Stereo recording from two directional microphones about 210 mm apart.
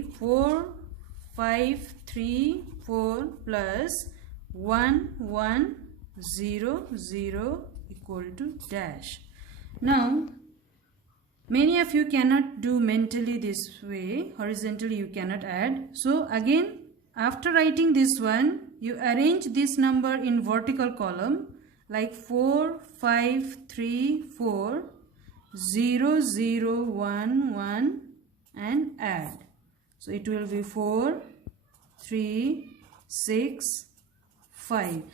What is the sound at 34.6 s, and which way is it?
Speech, 45° right (ahead or behind).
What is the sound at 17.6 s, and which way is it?
A woman's voice, 55° right (ahead or behind).